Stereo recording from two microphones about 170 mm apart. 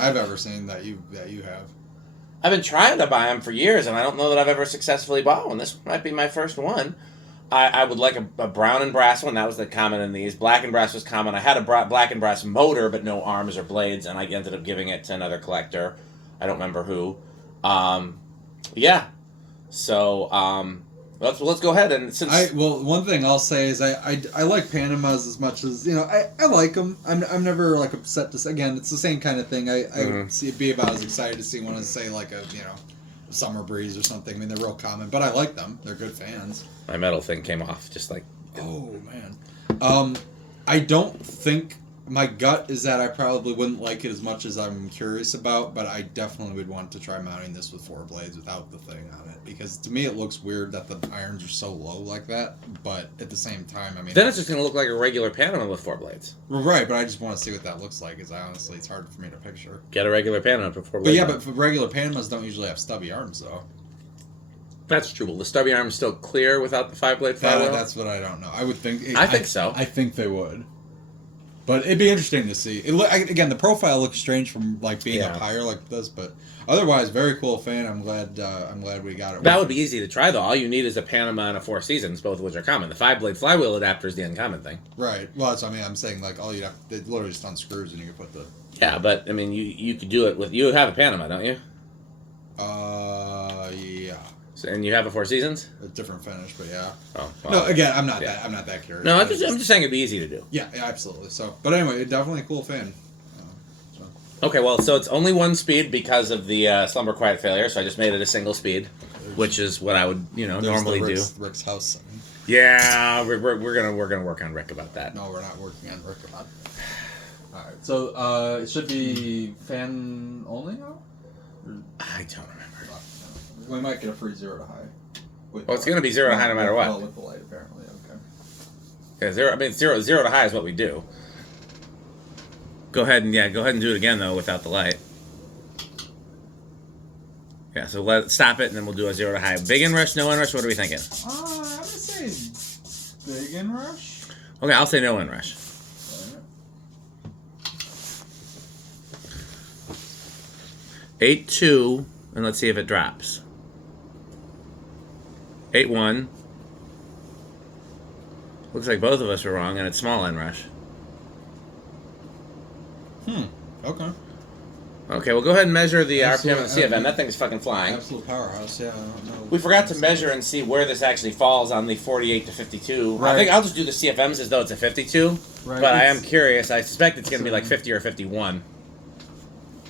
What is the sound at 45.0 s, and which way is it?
Speech, 60° right (ahead or behind).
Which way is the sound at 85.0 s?
55° right (ahead or behind).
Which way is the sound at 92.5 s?
60° right (ahead or behind).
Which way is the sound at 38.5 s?
60° right (ahead or behind).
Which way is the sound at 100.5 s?
60° right (ahead or behind).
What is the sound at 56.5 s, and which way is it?
Speech, 55° right (ahead or behind).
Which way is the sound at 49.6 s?
60° right (ahead or behind).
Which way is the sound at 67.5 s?
55° right (ahead or behind).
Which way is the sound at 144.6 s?
15° left (ahead or behind).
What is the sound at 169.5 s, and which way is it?
Speech, 30° left (ahead or behind).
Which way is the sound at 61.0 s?
55° right (ahead or behind).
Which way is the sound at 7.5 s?
25° left (ahead or behind).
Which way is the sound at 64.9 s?
35° left (ahead or behind).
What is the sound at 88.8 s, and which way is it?
Speech, 40° left (ahead or behind).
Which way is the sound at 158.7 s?
10° left (ahead or behind).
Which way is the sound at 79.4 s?
30° left (ahead or behind).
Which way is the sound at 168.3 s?
55° right (ahead or behind).